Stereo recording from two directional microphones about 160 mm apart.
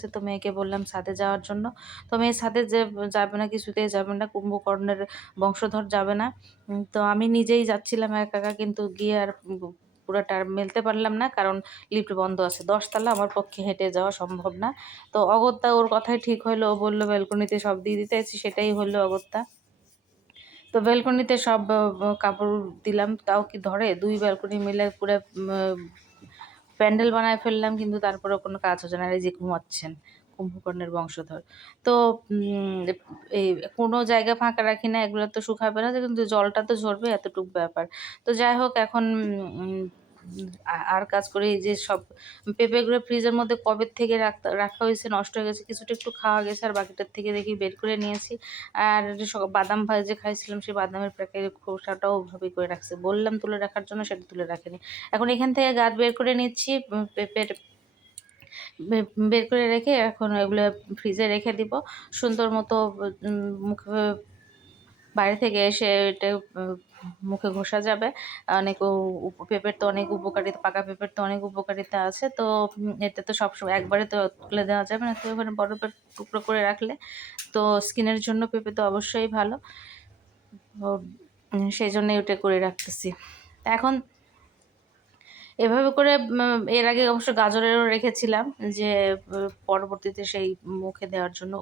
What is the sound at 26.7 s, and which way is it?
Speech, 5° right (ahead or behind).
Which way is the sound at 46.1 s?
10° right (ahead or behind).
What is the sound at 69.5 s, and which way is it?
Speech, 10° right (ahead or behind).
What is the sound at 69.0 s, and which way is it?
Speech, 25° right (ahead or behind).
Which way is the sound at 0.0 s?
10° right (ahead or behind).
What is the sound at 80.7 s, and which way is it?
Speech, 20° right (ahead or behind).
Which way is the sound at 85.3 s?
10° right (ahead or behind).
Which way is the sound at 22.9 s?
10° right (ahead or behind).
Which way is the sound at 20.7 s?
10° right (ahead or behind).